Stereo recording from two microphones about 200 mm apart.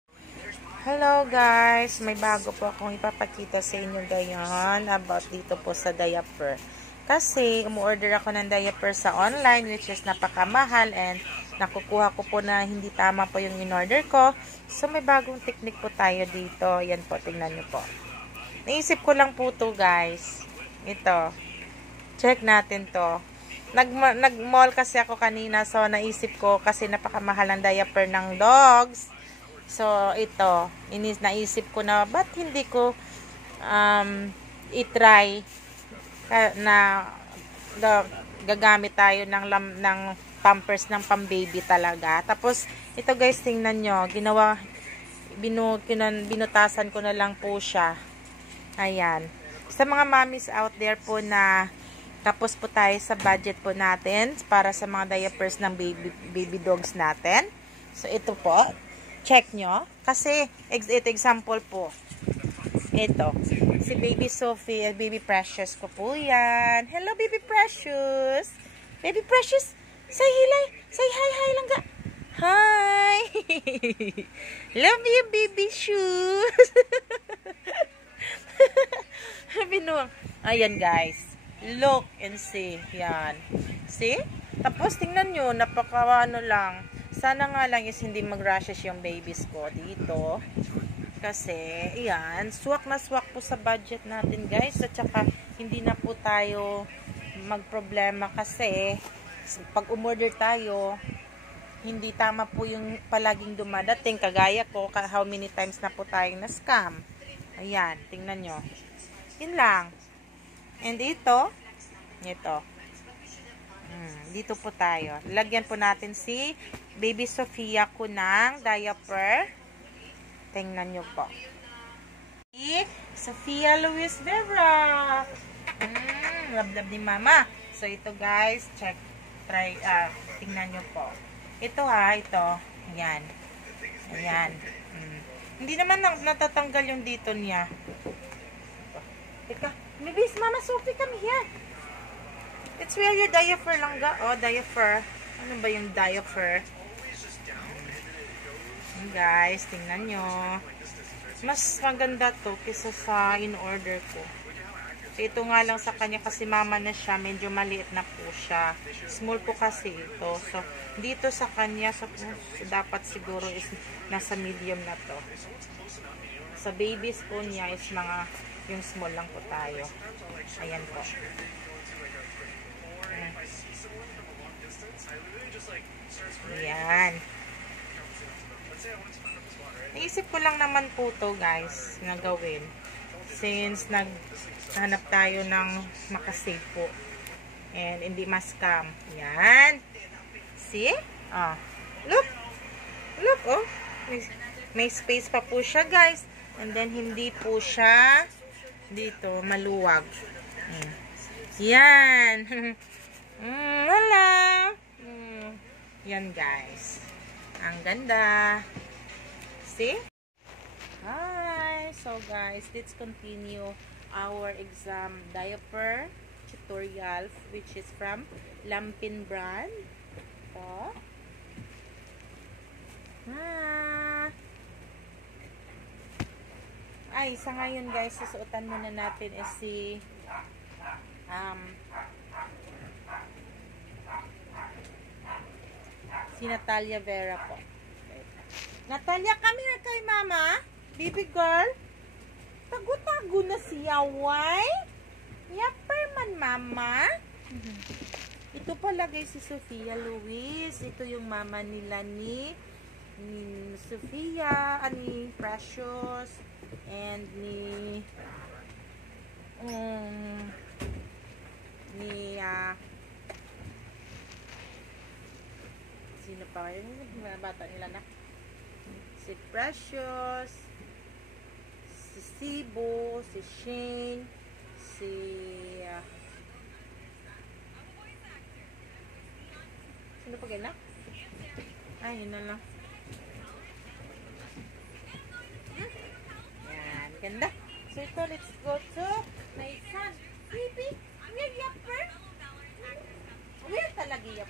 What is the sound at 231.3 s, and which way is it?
Speech, 15° right (ahead or behind).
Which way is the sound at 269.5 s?
15° right (ahead or behind).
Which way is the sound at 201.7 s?
65° left (ahead or behind).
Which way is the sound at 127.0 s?
40° left (ahead or behind).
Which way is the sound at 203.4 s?
30° left (ahead or behind).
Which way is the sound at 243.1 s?
10° right (ahead or behind).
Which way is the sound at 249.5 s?
20° right (ahead or behind).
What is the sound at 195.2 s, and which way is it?
A woman's voice, 35° left (ahead or behind).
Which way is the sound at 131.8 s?
40° left (ahead or behind).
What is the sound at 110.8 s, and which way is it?
A woman's voice, 10° left (ahead or behind).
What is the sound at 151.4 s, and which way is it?
A woman's voice, 35° left (ahead or behind).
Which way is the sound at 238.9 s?
15° right (ahead or behind).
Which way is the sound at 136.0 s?
50° left (ahead or behind).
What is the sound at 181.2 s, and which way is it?
A woman's voice, 35° left (ahead or behind).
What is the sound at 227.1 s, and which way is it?
A woman's voice, 15° right (ahead or behind).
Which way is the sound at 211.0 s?
20° right (ahead or behind).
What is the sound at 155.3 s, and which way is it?
Speech, 30° left (ahead or behind).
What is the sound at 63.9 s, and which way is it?
A woman's voice, 10° left (ahead or behind).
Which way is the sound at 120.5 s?
10° left (ahead or behind).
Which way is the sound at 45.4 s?
5° left (ahead or behind).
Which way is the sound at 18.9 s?
5° right (ahead or behind).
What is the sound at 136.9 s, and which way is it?
A woman's voice, 50° left (ahead or behind).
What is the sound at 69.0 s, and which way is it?
Speech, centre (ahead or behind).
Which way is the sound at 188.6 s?
40° left (ahead or behind).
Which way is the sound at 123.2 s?
30° left (ahead or behind).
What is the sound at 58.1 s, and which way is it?
Speech, 30° right (ahead or behind).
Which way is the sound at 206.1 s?
50° left (ahead or behind).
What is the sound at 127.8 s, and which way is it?
Speech, 25° left (ahead or behind).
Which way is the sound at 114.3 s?
10° left (ahead or behind).